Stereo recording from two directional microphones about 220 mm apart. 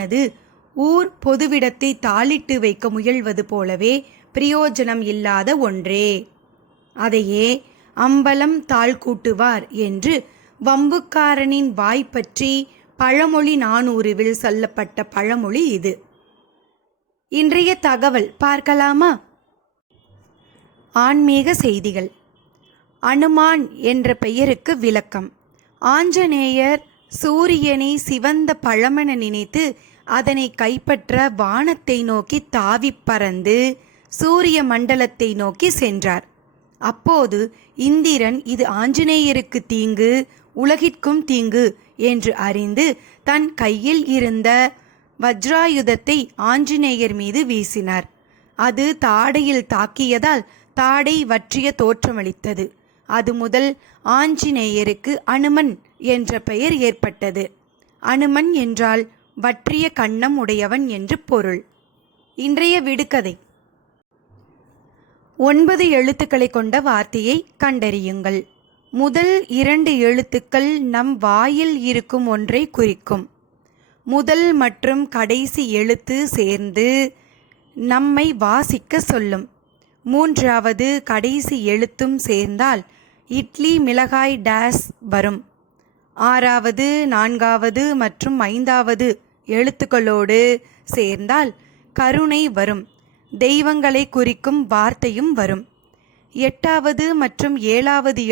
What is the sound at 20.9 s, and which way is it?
A woman's voice, 45° right (ahead or behind).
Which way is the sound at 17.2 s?
50° right (ahead or behind).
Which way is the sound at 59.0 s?
50° right (ahead or behind).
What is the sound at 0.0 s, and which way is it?
A woman's voice, 45° right (ahead or behind).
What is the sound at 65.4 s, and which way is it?
Speech, 45° right (ahead or behind).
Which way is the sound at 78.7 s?
45° right (ahead or behind).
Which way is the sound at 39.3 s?
45° right (ahead or behind).